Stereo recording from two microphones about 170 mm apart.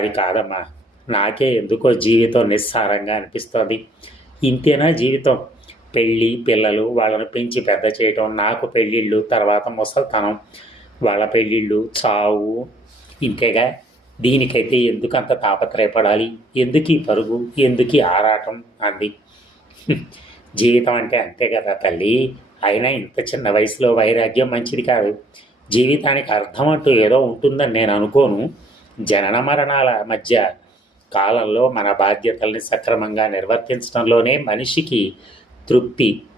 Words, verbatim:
అది కాదమ్మా, నాకే ఎందుకో జీవితం నిస్సారంగా అనిపిస్తుంది. ఇంతేనా జీవితం? పెళ్ళి, పిల్లలు, వాళ్ళను పెంచి పెద్ద చేయటం, నాకు పెళ్ళిళ్ళు, తర్వాత ముసలితనం, వాళ్ళ పెళ్ళిళ్ళు, చావు, ఇంతేగా. దీనికైతే ఎందుకు అంత తాపత్రయపడాలి? ఎందుకు ఈ పరుగు, ఎందుకు ఆరాటం అంది. జీవితం అంటే అంతే కదా తల్లి. అయినా ఇంత చిన్న వయసులో వైరాగ్యం మంచిది కాదు. జీవితానికి అర్థం అంటూ ఏదో ఉంటుందని నేను అనుకోను. జనన మరణాల మధ్య కాలంలో మన బాధ్యతల్ని సక్రమంగా నిర్వర్తించడంలోనే మనిషికి తృప్తి,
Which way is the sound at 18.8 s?
30° left (ahead or behind).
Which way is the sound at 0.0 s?
35° left (ahead or behind).